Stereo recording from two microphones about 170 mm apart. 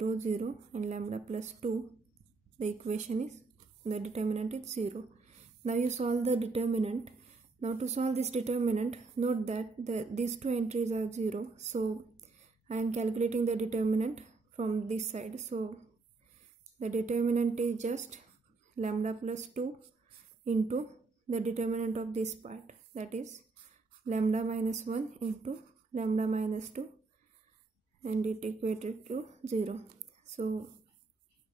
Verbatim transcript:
zero zero and lambda plus two, the equation is, the determinant is zero. Now you solve the determinant. Now to solve this determinant, note that the, these two entries are zero, so I am calculating the determinant from this side. So the determinant is just lambda plus two into the determinant of this part, that is lambda minus one into lambda minus two, and it equated to zero. So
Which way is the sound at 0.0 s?
40° right (ahead or behind).